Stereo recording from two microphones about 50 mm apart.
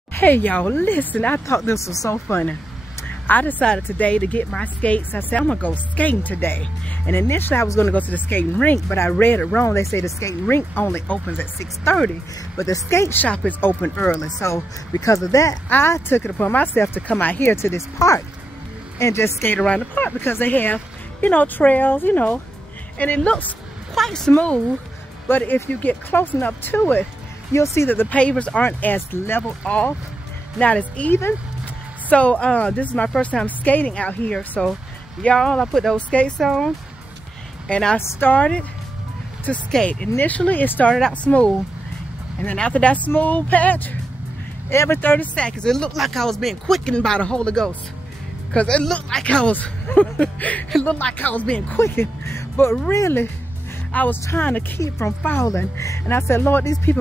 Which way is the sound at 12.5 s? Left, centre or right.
Left.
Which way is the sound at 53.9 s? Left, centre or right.
Left.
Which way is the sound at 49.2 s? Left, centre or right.
Left.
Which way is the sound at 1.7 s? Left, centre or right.
Left.